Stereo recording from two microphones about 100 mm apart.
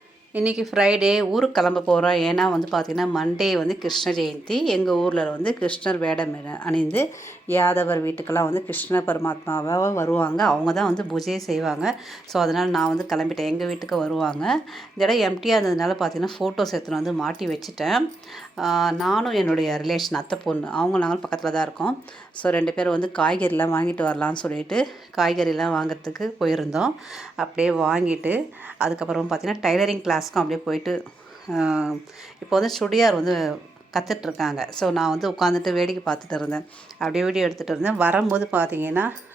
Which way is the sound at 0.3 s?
10° right (ahead or behind).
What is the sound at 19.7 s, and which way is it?
Speech, centre (ahead or behind).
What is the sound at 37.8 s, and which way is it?
Speech, 10° right (ahead or behind).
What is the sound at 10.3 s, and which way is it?
A woman's voice, 5° left (ahead or behind).